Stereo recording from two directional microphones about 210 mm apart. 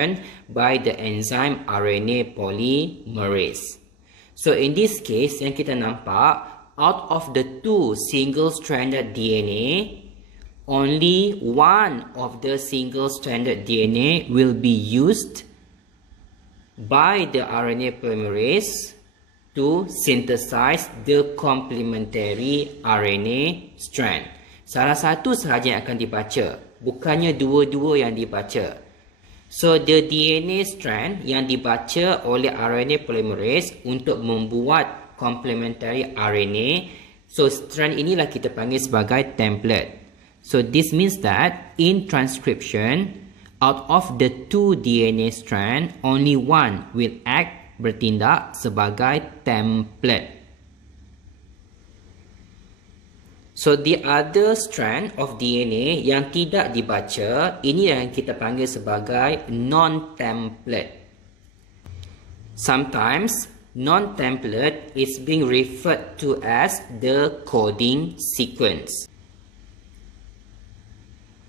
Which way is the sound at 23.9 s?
40° right (ahead or behind).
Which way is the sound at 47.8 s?
40° right (ahead or behind).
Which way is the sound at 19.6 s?
35° right (ahead or behind).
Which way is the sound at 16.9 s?
40° right (ahead or behind).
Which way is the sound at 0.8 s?
40° right (ahead or behind).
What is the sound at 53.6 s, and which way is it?
Speech, 40° right (ahead or behind).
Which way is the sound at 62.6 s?
40° right (ahead or behind).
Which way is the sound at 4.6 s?
40° right (ahead or behind).